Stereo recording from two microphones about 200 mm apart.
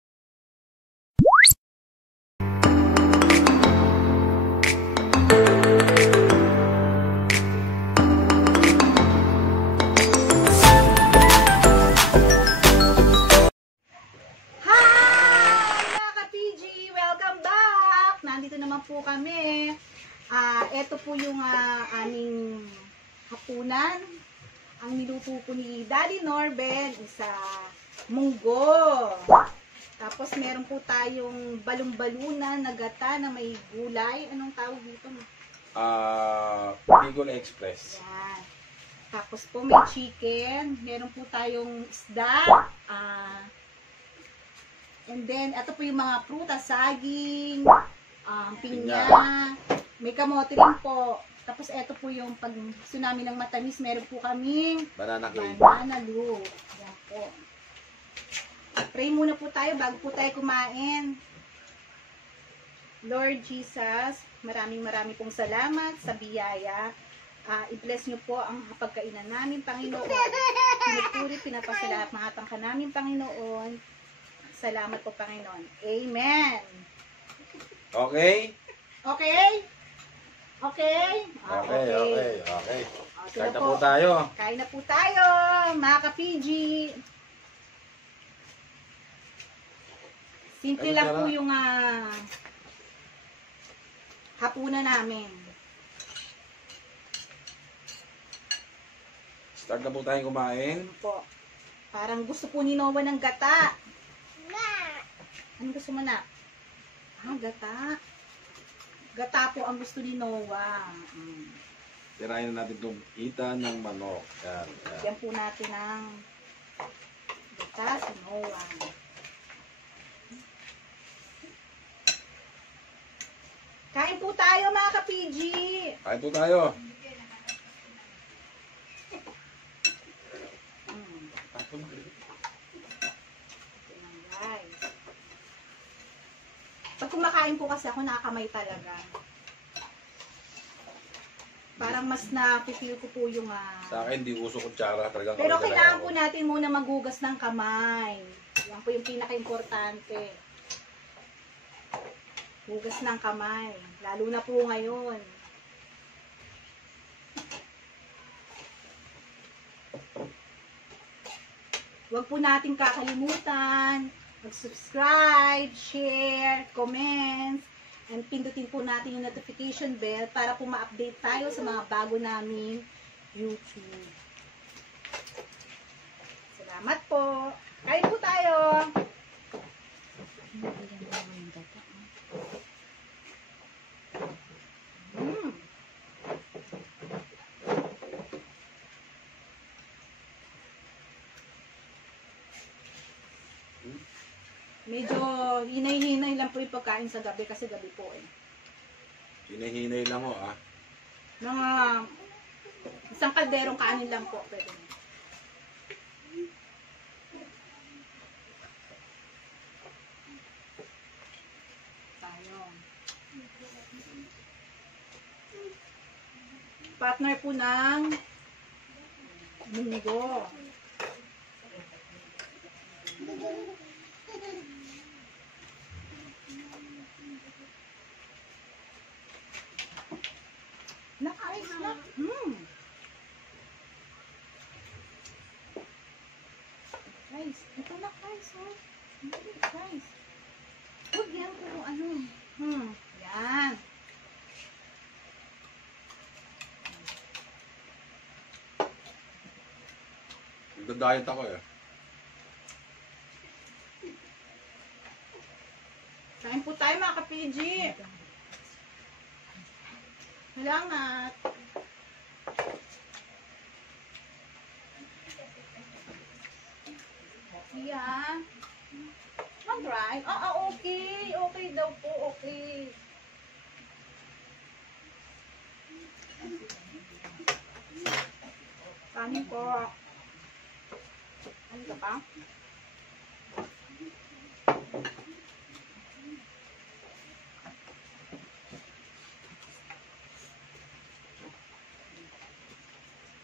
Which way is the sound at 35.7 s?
10° left (ahead or behind).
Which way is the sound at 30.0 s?
20° right (ahead or behind).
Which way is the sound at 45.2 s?
20° right (ahead or behind).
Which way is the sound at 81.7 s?
10° left (ahead or behind).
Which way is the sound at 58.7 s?
20° right (ahead or behind).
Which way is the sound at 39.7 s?
Centre (ahead or behind).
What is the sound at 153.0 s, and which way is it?
Speech, 20° right (ahead or behind).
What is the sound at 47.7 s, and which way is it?
Speech, centre (ahead or behind).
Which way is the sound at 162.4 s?
20° right (ahead or behind).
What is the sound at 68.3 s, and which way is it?
A woman's voice, 15° right (ahead or behind).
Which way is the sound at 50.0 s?
25° right (ahead or behind).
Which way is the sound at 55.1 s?
5° left (ahead or behind).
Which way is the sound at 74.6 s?
20° right (ahead or behind).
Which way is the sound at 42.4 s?
Centre (ahead or behind).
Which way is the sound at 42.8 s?
20° right (ahead or behind).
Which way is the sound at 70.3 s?
Centre (ahead or behind).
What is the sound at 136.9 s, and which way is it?
Speech, 20° right (ahead or behind).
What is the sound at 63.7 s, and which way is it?
A woman's voice, 20° right (ahead or behind).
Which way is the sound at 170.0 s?
20° right (ahead or behind).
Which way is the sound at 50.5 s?
Centre (ahead or behind).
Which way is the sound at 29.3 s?
Centre (ahead or behind).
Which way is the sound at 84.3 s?
20° right (ahead or behind).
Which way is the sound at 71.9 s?
20° right (ahead or behind).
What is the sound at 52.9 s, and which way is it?
A woman's voice, 20° right (ahead or behind).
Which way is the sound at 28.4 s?
20° right (ahead or behind).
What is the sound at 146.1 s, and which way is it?
Speech, 20° right (ahead or behind).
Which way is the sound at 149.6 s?
20° right (ahead or behind).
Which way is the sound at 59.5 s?
20° right (ahead or behind).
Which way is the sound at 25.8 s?
20° right (ahead or behind).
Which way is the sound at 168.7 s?
20° right (ahead or behind).